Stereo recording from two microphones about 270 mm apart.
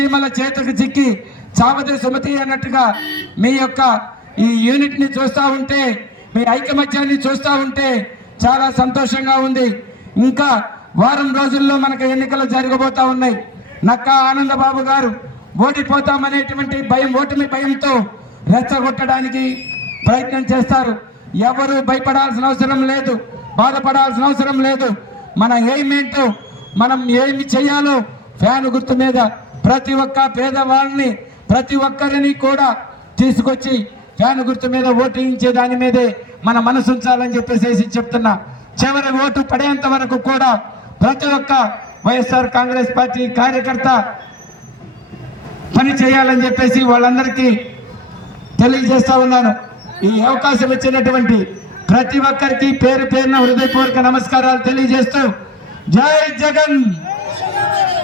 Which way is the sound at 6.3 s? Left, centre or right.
Left.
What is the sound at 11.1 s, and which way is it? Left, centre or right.
A man's voice, left.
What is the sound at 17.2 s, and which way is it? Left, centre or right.
A man's voice, left.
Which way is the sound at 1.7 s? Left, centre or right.
Left.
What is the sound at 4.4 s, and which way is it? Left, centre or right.
A man's voice, left.